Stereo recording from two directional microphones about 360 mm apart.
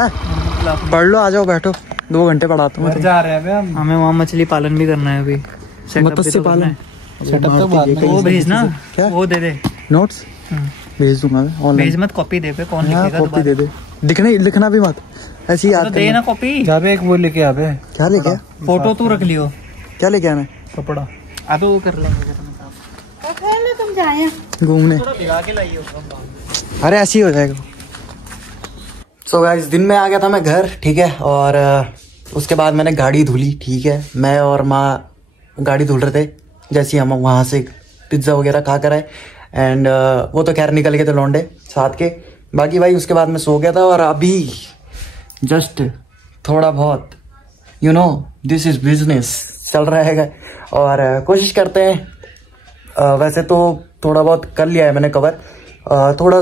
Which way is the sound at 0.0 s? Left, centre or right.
Centre.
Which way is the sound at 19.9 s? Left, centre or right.
Centre.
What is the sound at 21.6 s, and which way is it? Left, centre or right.
Speech, right.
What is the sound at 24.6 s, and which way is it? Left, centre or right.
Speech, centre.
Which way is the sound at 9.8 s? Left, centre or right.
Centre.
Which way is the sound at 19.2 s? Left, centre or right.
Centre.